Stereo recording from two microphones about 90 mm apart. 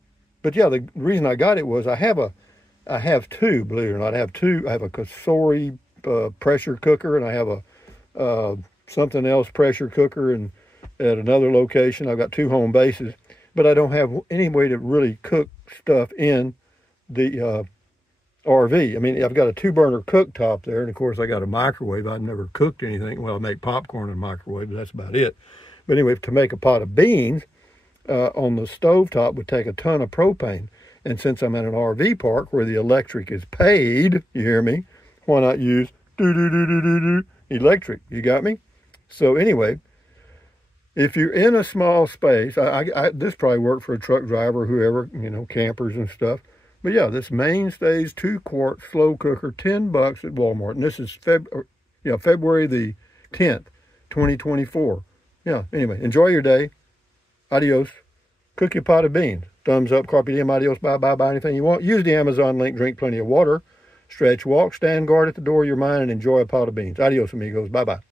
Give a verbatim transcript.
But yeah, the reason I got it was I have a, I have two, believe it or not, I have two. I have a Cosori uh, pressure cooker, and I have a uh, something else pressure cooker, and at another location I've got two home bases. But I don't have any way to really cook stuff in the uh, R V. I mean, I've got a two-burner cooktop there, and of course I got a microwave. I've never cooked anything. Well, I make popcorn in a microwave, but that's about it. But anyway, to make a pot of beans uh, on the stovetop would take a ton of propane. And since I'm at an R V park where the electric is paid, you hear me, why not use do-do-do-do-do-do electric? You got me? So anyway, if you're in a small space, I, I, I, this probably worked for a truck driver, whoever, you know, campers and stuff. But yeah, this Mainstays two quart slow cooker, ten bucks at Walmart. And this is Feb, or, yeah, February the tenth, twenty twenty-four. Yeah, anyway, enjoy your day. Adios. Cook your pot of beans. Thumbs up, carpe diem, adios, bye, bye, buy anything you want. Use the Amazon link, drink plenty of water. Stretch, walk, stand guard at the door of your mind, and enjoy a pot of beans. Adios, amigos. Bye-bye.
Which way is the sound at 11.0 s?
10° left (ahead or behind).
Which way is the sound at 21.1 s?
40° left (ahead or behind).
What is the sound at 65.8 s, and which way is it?
Speech, 5° left (ahead or behind).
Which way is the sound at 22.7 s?
50° left (ahead or behind).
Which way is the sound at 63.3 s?
5° left (ahead or behind).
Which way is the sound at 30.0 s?
25° left (ahead or behind).